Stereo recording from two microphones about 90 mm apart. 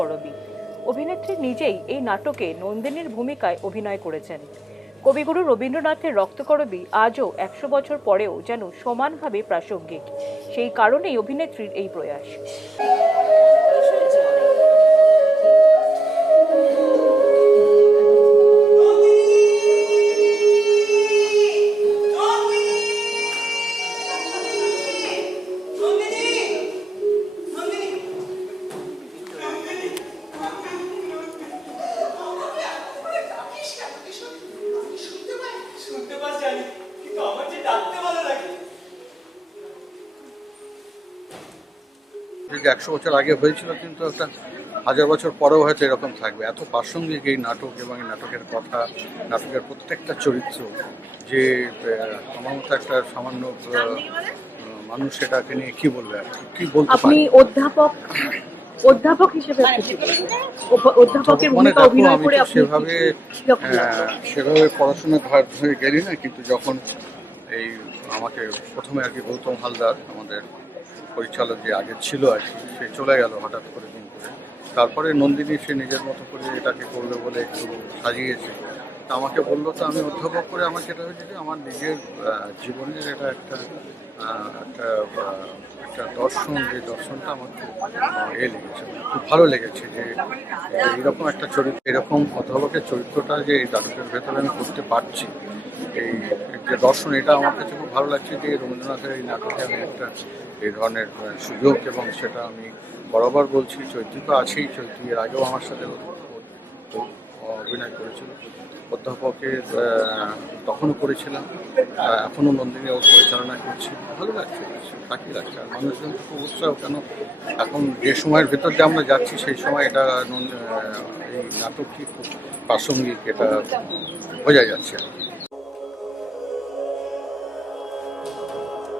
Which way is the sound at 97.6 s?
15° left (ahead or behind).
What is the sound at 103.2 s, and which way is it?
Speech, 20° right (ahead or behind).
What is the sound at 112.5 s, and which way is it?
Speech, 20° left (ahead or behind).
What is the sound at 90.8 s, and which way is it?
A man's voice, 15° right (ahead or behind).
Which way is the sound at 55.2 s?
20° right (ahead or behind).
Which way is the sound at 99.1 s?
20° right (ahead or behind).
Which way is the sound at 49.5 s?
10° left (ahead or behind).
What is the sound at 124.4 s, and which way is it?
Speech, 5° left (ahead or behind).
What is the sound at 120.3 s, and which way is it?
Speech, 20° right (ahead or behind).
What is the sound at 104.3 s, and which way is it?
A man's voice, centre (ahead or behind).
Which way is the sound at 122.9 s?
20° right (ahead or behind).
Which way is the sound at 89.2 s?
10° left (ahead or behind).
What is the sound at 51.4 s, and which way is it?
Speech, 5° left (ahead or behind).